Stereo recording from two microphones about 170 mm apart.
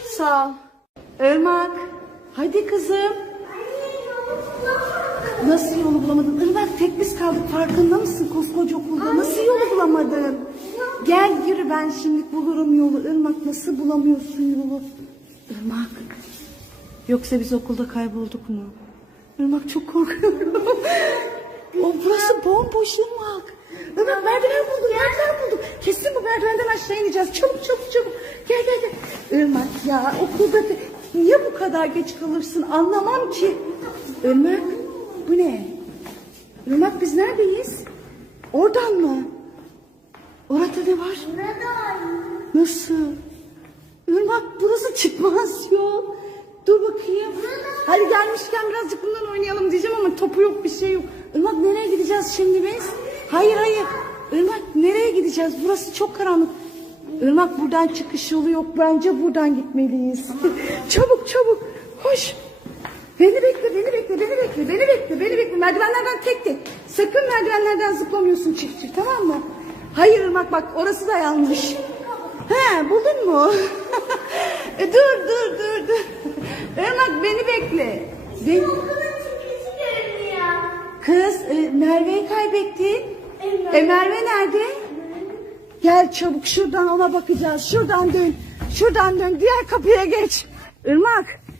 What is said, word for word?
Sağ ol. Irmak. Hadi kızım. Anne, nasıl yolu bulamadın? Irmak, tek biz kaldık, farkında mısın koskoca okulda? Anne, nasıl yolu bulamadın? Gel yürü, ben şimdi bulurum yolu. Irmak, nasıl bulamıyorsun yolu? Irmak. Yoksa biz okulda kaybolduk mu? Irmak, çok korkuyorum. O burası bomboş Irmak. Irmak, merdiven buldum, merdiven buldum. Kesin bu merdivenden aşağı ineceğiz. Çabuk çabuk çabuk. Gel gel gel. Irmak ya, okulda niye bu kadar geç kalırsın anlamam ki. Irmak, bu ne? Irmak, biz neredeyiz? Oradan mı? Orada ne var? Nasıl? Irmak, burası çıkmaz yol. Dur bakayım. Hadi gelmişken birazcık bundan oynayalım diyeceğim ama topu yok, bir şey yok. Irmak, nereye gideceğiz şimdi biz? Hayır hayır. Irmak, nereye gideceğiz? Burası çok karanlık. Irmak, buradan çıkış yolu yok. Bence buradan gitmeliyiz. Çabuk çabuk. Koş. Beni bekle, beni bekle, beni bekle, beni bekle, beni bekle. Merdivenlerden tek tek. Sakın merdivenlerden zıplamıyorsun çift çift, tamam mı? Hayır Irmak, bak orası da yanlış. He, buldun mu? e, dur dur dur dur. Irmak, beni bekle. Ben... Kız, e, Merve'yi kaybettin. Evet. E, Merve nerede? Gel çabuk, şuradan ona bakacağız. Şuradan dön. Şuradan dön. Diğer kapıya geç. Irmak,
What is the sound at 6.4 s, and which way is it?
A child's voice, centre (ahead or behind).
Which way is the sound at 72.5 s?
5° right (ahead or behind).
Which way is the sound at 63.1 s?
15° right (ahead or behind).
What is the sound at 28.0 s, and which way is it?
A woman's voice, 20° right (ahead or behind).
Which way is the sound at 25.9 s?
10° right (ahead or behind).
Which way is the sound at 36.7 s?
10° right (ahead or behind).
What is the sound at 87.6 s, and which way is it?
Speech, 25° right (ahead or behind).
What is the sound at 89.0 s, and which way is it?
A woman's voice, 15° right (ahead or behind).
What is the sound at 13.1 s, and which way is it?
Speech, 10° right (ahead or behind).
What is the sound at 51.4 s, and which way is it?
Speech, 10° right (ahead or behind).